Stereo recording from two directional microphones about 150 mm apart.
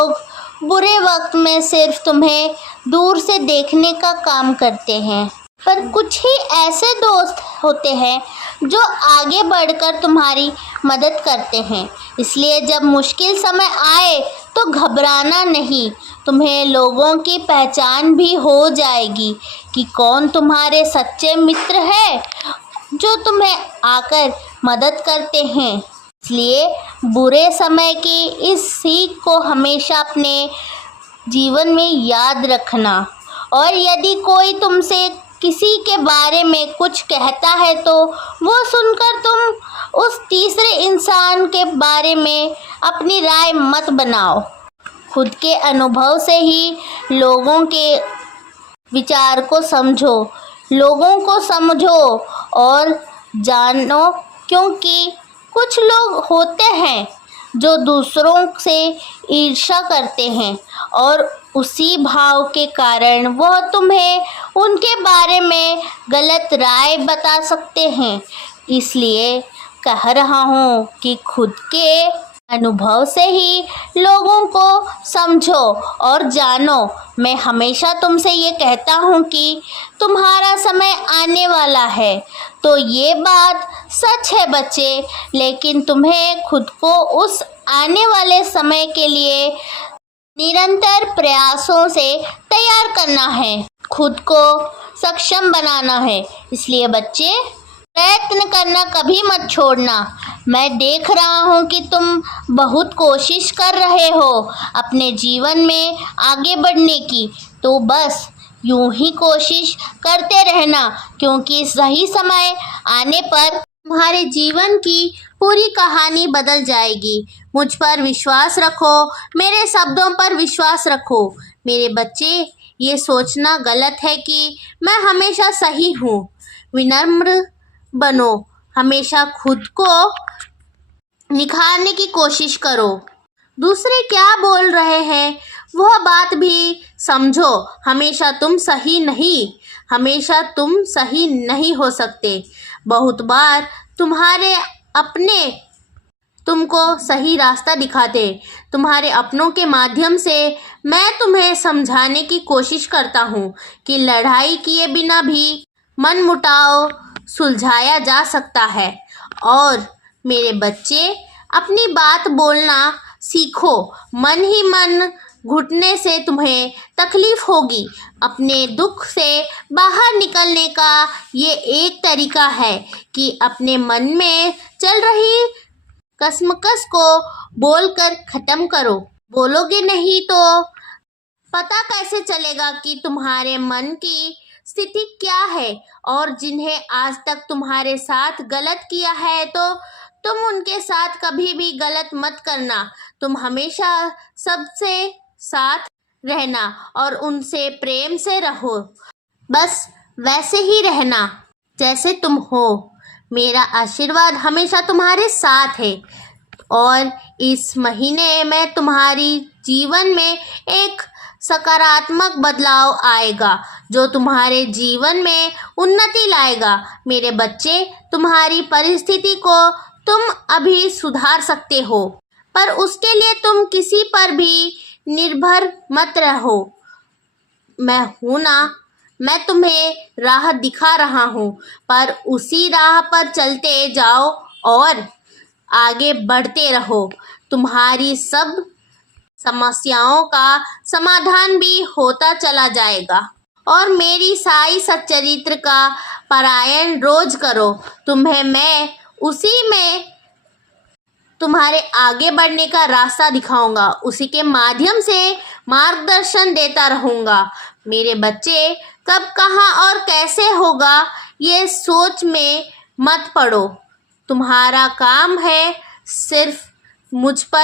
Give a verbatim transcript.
बुरे वक्त में सिर्फ तुम्हें दूर से देखने का काम करते हैं, पर कुछ ही ऐसे दोस्त होते हैं जो आगे बढ़कर तुम्हारी मदद करते हैं। इसलिए जब मुश्किल समय आए तो घबराना नहीं। तुम्हें लोगों की पहचान भी हो जाएगी कि कौन तुम्हारे सच्चे मित्र है जो तुम्हें आकर मदद करते हैं। इसलिए बुरे समय की इस सीख को हमेशा अपने जीवन में याद रखना। और यदि कोई तुमसे किसी के बारे में कुछ कहता है तो वो सुनकर तुम उस तीसरे इंसान के बारे में अपनी राय मत बनाओ। खुद के अनुभव से ही लोगों के विचार को समझो लोगों को समझो और जानो, क्योंकि कुछ लोग होते हैं जो दूसरों से ईर्ष्या करते हैं और उसी भाव के कारण वह तुम्हें उनके बारे में गलत राय बता सकते हैं। इसलिए कह रहा हूँ कि खुद के अनुभव से ही लोगों को समझो और जानो। मैं हमेशा तुमसे ये कहता हूँ कि तुम्हारा समय आने वाला है, तो ये बात सच है बच्चे, लेकिन तुम्हें खुद को उस आने वाले समय के लिए निरंतर प्रयासों से तैयार करना है, खुद को सक्षम बनाना है। इसलिए बच्चे प्रयत्न करना कभी मत छोड़ना। मैं देख रहा हूँ कि तुम बहुत कोशिश कर रहे हो अपने जीवन में आगे बढ़ने की, तो बस यूं ही कोशिश करते रहना, क्योंकि सही समय आने पर तुम्हारे जीवन की पूरी कहानी बदल जाएगी। मुझ पर विश्वास रखो, मेरे शब्दों पर विश्वास रखो। मेरे बच्चे, ये सोचना गलत है कि मैं हमेशा सही हूँ। विनम्र बनो, हमेशा खुद को निखारने की कोशिश करो। दूसरे क्या बोल रहे हैं वह बात भी समझो। हमेशा तुम सही नहीं हमेशा तुम सही नहीं हो सकते। बहुत बार तुम्हारे अपने तुमको सही रास्ता दिखाते। तुम्हारे अपनों के माध्यम से मैं तुम्हें समझाने की कोशिश करता हूँ कि लड़ाई किए बिना भी मनमुटाव सुलझाया जा सकता है। और मेरे बच्चे, अपनी बात बोलना सीखो। मन ही मन घुटने से तुम्हें तकलीफ होगी। अपने दुख से बाहर निकलने का ये एक तरीका है कि अपने मन में चल रही कसमकस को बोलकर ख़त्म करो। बोलोगे नहीं तो पता कैसे चलेगा कि तुम्हारे मन की स्थिति क्या है। और जिन्हें आज तक तुम्हारे साथ गलत किया है तो तुम उनके साथ कभी भी गलत मत करना। तुम हमेशा सबसे साथ रहना और उनसे प्रेम से रहो, बस वैसे ही रहना जैसे तुम हो। मेरा आशीर्वाद हमेशा तुम्हारे साथ है। और इस महीने में तुम्हारी जीवन में एक सकारात्मक बदलाव आएगा जो तुम्हारे जीवन में उन्नति लाएगा। मेरे बच्चे, तुम्हारी परिस्थिति को तुम अभी सुधार सकते हो, पर उसके लिए तुम किसी पर भी निर्भर मत रहो। मैं हूँ ना, मैं तुम्हें राह दिखा रहा हूँ, पर उसी राह पर चलते जाओ और आगे बढ़ते रहो। तुम्हारी सब समस्याओं का समाधान भी होता चला जाएगा। और मेरी साई सच्चरित्र का पारायण रोज करो। तुम्हें मैं उसी में तुम्हारे आगे बढ़ने का रास्ता दिखाऊंगा, उसी के माध्यम से मार्गदर्शन देता रहूंगा। मेरे बच्चे, कब कहाँ और कैसे होगा ये सोच में मत पड़ो। तुम्हारा काम है सिर्फ मुझ पर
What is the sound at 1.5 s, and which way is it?
A woman's voice, 25° left (ahead or behind).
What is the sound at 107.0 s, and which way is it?
Child singing, 30° left (ahead or behind).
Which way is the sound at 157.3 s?
20° left (ahead or behind).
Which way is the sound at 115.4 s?
20° left (ahead or behind).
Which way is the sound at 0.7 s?
25° left (ahead or behind).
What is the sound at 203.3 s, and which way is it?
Child singing, 20° left (ahead or behind).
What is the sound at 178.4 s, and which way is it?
A child's voice, 20° left (ahead or behind).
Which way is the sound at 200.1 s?
25° left (ahead or behind).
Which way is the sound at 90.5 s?
30° left (ahead or behind).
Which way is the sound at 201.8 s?
20° left (ahead or behind).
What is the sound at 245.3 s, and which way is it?
A woman's voice, 25° left (ahead or behind).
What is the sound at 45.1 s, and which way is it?
Speech, 35° left (ahead or behind).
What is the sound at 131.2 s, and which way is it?
A child's voice, 25° left (ahead or behind).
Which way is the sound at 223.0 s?
20° left (ahead or behind).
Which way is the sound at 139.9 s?
20° left (ahead or behind).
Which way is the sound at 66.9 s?
30° left (ahead or behind).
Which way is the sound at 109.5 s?
30° left (ahead or behind).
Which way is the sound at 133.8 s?
20° left (ahead or behind).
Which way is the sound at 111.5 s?
35° left (ahead or behind).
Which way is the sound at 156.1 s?
15° left (ahead or behind).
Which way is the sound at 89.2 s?
30° left (ahead or behind).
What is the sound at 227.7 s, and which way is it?
Speech, 25° left (ahead or behind).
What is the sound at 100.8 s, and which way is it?
Child singing, 40° left (ahead or behind).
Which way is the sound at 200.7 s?
30° left (ahead or behind).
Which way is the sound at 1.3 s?
35° left (ahead or behind).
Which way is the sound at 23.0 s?
30° left (ahead or behind).